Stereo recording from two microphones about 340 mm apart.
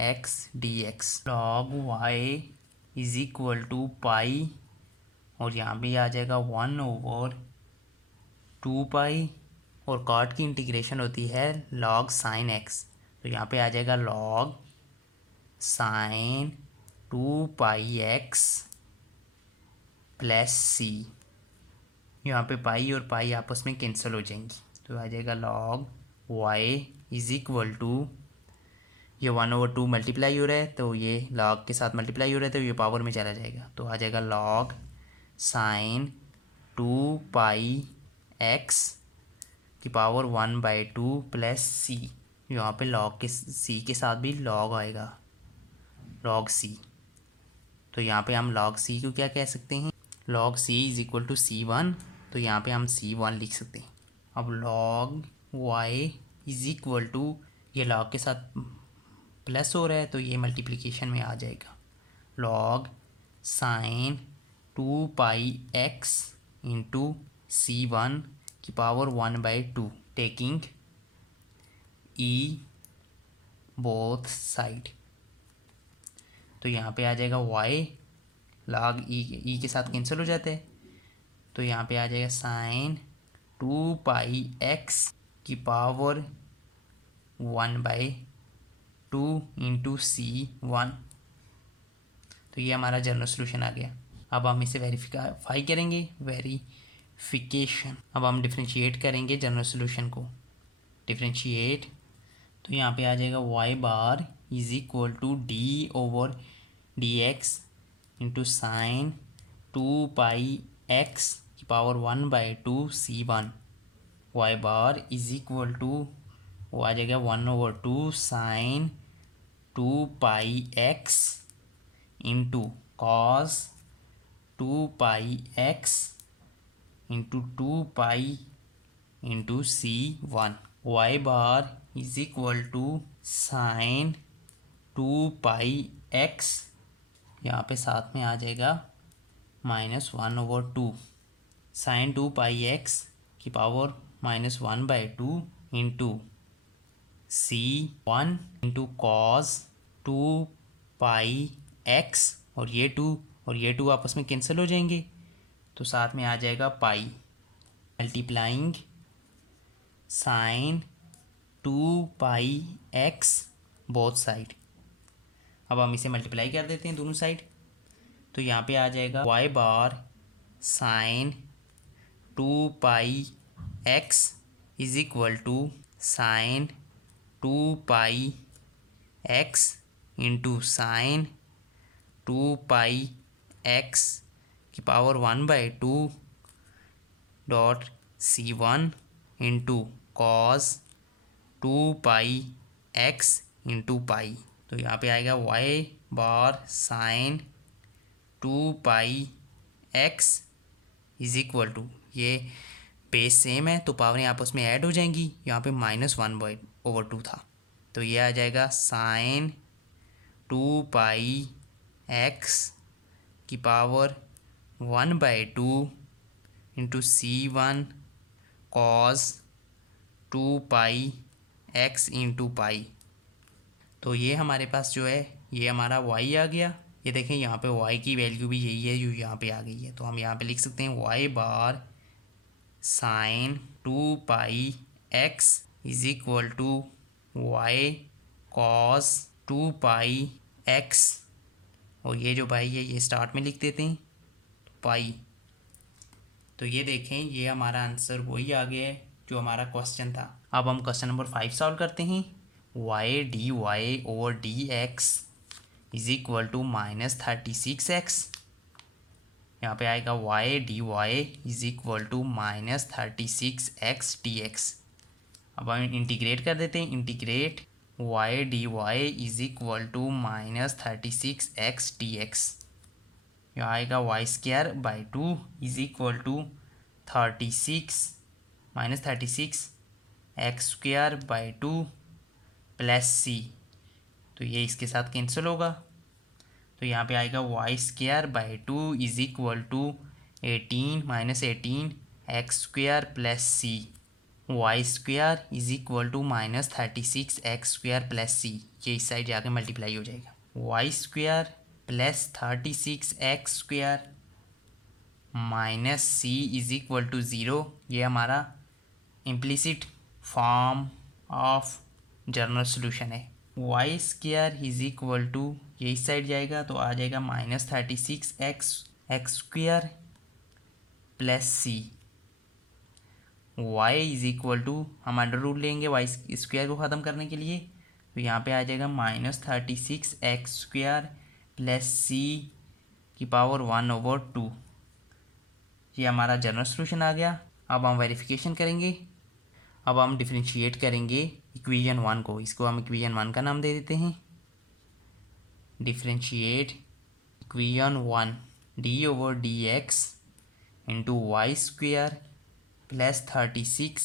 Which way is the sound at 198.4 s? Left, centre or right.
Left.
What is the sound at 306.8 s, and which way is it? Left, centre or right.
Speech, centre.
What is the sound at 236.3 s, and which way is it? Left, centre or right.
Speech, left.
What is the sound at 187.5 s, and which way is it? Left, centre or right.
Speech, left.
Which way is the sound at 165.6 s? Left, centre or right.
Centre.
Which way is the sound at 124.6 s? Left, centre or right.
Centre.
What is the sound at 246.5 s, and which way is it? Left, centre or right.
Speech, left.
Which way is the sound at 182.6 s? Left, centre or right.
Left.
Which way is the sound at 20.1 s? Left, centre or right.
Centre.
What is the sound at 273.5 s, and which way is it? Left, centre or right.
Speech, centre.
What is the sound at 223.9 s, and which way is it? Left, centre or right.
Speech, left.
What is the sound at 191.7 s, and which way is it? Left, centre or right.
Speech, left.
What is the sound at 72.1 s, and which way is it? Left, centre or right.
Speech, centre.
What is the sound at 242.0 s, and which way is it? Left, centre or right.
Speech, left.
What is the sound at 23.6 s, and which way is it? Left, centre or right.
Speech, centre.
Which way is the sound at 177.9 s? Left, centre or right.
Left.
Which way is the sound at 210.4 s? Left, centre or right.
Left.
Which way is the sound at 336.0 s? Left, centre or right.
Centre.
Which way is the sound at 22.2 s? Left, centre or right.
Centre.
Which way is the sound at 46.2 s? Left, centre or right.
Centre.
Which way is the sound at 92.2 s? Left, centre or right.
Centre.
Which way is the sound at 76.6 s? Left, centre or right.
Centre.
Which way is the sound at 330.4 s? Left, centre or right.
Centre.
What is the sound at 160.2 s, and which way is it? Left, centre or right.
Speech, centre.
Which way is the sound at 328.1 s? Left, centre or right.
Centre.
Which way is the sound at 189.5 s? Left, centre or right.
Left.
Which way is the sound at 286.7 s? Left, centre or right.
Centre.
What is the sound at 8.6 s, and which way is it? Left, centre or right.
Speech, centre.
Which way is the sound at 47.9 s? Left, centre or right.
Centre.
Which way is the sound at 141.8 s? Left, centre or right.
Centre.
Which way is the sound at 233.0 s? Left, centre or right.
Left.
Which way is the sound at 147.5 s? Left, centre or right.
Left.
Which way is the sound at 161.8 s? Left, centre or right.
Centre.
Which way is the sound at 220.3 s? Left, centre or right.
Left.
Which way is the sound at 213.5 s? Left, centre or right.
Left.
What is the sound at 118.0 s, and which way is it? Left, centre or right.
Speech, centre.